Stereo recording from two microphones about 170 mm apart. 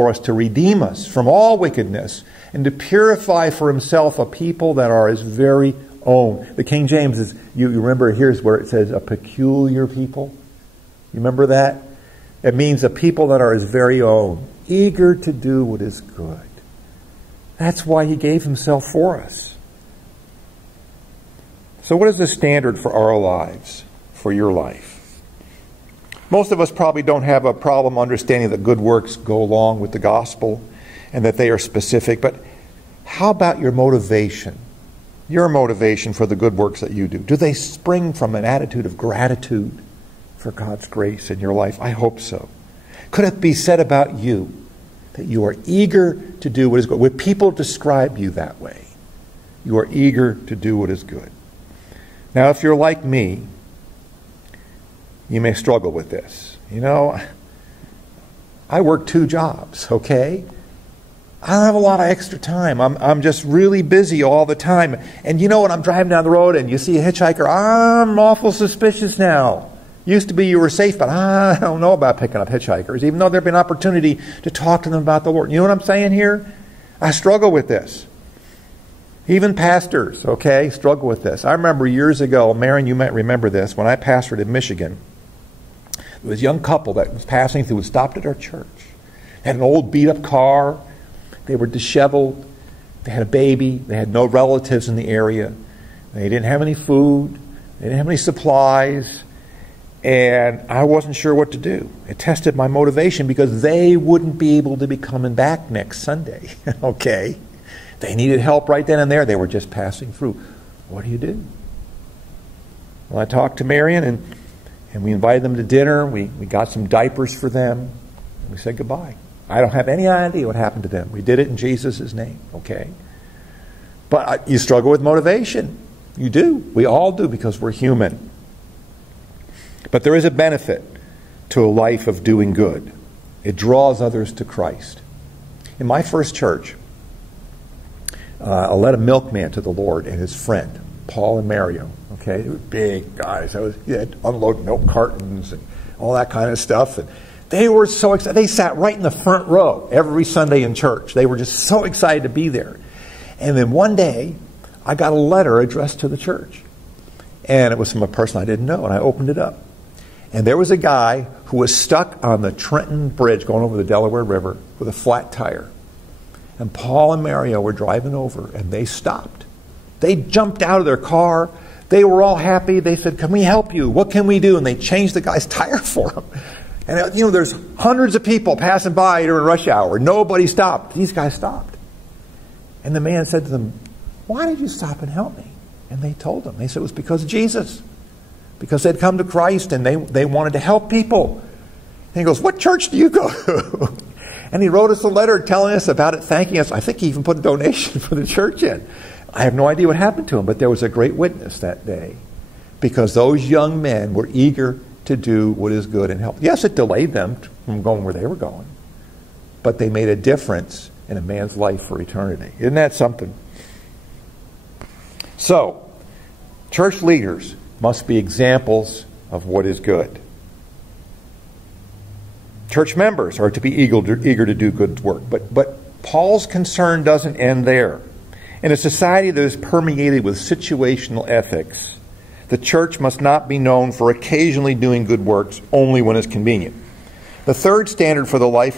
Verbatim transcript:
for us to redeem us from all wickedness and to purify for himself a people that are his very own. The King James is, you remember, here's where it says a peculiar people. You remember that? It means a people that are his very own, eager to do what is good. That's why he gave himself for us. So what is the standard for our lives, for your life? Most of us probably don't have a problem understanding that good works go along with the gospel and that they are specific. But how about your motivation? Your motivation for the good works that you do. Do they spring from an attitude of gratitude for God's grace in your life? I hope so. Could it be said about you that you are eager to do what is good? Would people describe you that way? You are eager to do what is good. Now, if you're like me, you may struggle with this. You know, I work two jobs, okay? I don't have a lot of extra time. I'm, I'm just really busy all the time. And you know, when I'm driving down the road and you see a hitchhiker, I'm awful suspicious now. Used to be you were safe, but I don't know about picking up hitchhikers, even though there'd been an opportunity to talk to them about the Lord. You know what I'm saying here? I struggle with this. Even pastors, okay, struggle with this. I remember years ago, Marion, you might remember this, when I pastored in Michigan, there was a young couple that was passing through and stopped at our church. They had an old beat-up car. They were disheveled. They had a baby. They had no relatives in the area. They didn't have any food. They didn't have any supplies. And I wasn't sure what to do. It tested my motivation because they wouldn't be able to be coming back next Sunday. Okay? They needed help right then and there. They were just passing through. What do you do? Well, I talked to Marion, and, and we invited them to dinner. We, we got some diapers for them. And we said goodbye. I don't have any idea what happened to them. We did it in Jesus' name, okay? But uh, you struggle with motivation. You do. We all do because we're human. But there is a benefit to a life of doing good. It draws others to Christ. In my first church, uh, I led a milkman to the Lord and his friend, Paul and Mario. Okay, they were big guys. I was you had to unload milk cartons and all that kind of stuff. And they were so excited. They sat right in the front row every Sunday in church. They were just so excited to be there. And then one day, I got a letter addressed to the church. And it was from a person I didn't know, and I opened it up. And there was a guy who was stuck on the Trenton Bridge going over the Delaware River with a flat tire. And Paul and Mario were driving over, and they stopped. They jumped out of their car. They were all happy. They said, "Can we help you? What can we do?" And they changed the guy's tire for him. And, you know, there's hundreds of people passing by during rush hour. Nobody stopped. These guys stopped. And the man said to them, "Why did you stop and help me?" And they told him. They said it was because of Jesus. Because they'd come to Christ and they, they wanted to help people. And he goes, "What church do you go to?" And he wrote us a letter telling us about it, thanking us. I think he even put a donation for the church in. I have no idea what happened to him, but there was a great witness that day. Because those young men were eager to do what is good and help. Yes, it delayed them from going where they were going. But they made a difference in a man's life for eternity. Isn't that something? So, church leaders must be examples of what is good. Church members are to be eager to, eager to do good work. But, but Paul's concern doesn't end there. In a society that is permeated with situational ethics, the church must not be known for occasionally doing good works only when it's convenient. The third standard for the life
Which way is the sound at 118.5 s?
5° right (ahead or behind).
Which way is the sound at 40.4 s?
15° right (ahead or behind).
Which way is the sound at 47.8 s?
5° right (ahead or behind).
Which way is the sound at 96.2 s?
5° right (ahead or behind).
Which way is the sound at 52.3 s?
5° right (ahead or behind).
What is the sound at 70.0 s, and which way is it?
Speech, 5° right (ahead or behind).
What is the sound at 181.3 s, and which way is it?
A man's voice, 10° right (ahead or behind).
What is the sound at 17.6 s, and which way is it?
Speech, 10° right (ahead or behind).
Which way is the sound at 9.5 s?
25° right (ahead or behind).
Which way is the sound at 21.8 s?
10° right (ahead or behind).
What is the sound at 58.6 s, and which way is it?
Speech, centre (ahead or behind).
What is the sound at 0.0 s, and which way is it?
Speech, 5° right (ahead or behind).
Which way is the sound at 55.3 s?
5° right (ahead or behind).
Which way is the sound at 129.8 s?
5° right (ahead or behind).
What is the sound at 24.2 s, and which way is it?
A man's voice, 5° right (ahead or behind).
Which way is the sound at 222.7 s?
5° right (ahead or behind).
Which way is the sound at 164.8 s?
5° left (ahead or behind).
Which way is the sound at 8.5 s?
5° right (ahead or behind).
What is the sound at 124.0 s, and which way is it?
Speech, 5° right (ahead or behind).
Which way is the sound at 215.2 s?
10° right (ahead or behind).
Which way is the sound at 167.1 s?
Centre (ahead or behind).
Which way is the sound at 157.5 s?
5° left (ahead or behind).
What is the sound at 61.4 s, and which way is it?
Speech, centre (ahead or behind).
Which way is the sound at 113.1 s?
5° right (ahead or behind).